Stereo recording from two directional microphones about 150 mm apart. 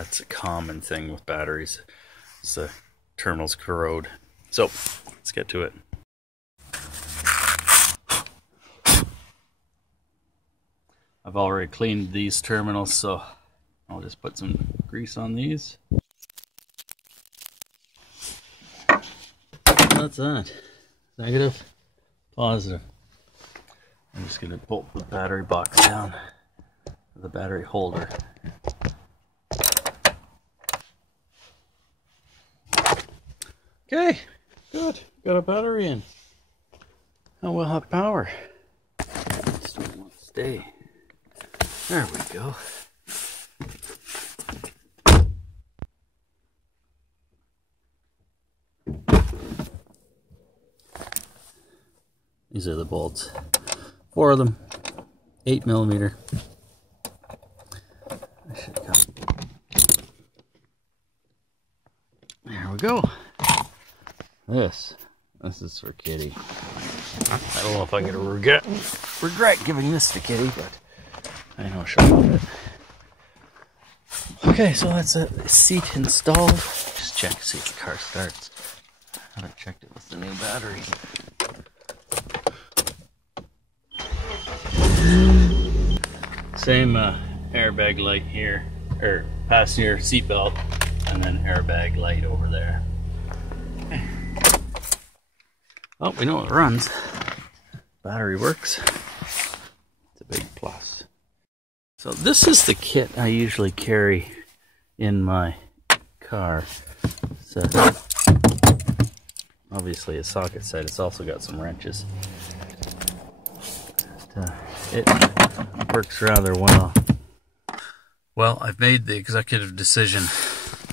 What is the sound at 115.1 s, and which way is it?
Speech, 15° right (ahead or behind).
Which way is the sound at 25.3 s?
Centre (ahead or behind).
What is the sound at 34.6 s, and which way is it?
Speech, 45° left (ahead or behind).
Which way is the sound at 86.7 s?
75° right (ahead or behind).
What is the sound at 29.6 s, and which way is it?
Mechanisms, 25° right (ahead or behind).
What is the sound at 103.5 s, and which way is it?
Speech, 5° right (ahead or behind).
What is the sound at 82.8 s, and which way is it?
Thunk, 35° left (ahead or behind).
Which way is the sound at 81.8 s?
45° left (ahead or behind).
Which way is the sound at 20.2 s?
30° left (ahead or behind).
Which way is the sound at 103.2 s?
15° right (ahead or behind).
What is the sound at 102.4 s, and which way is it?
Speech, 55° right (ahead or behind).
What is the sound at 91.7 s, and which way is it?
Speech, 90° right.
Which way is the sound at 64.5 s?
35° right (ahead or behind).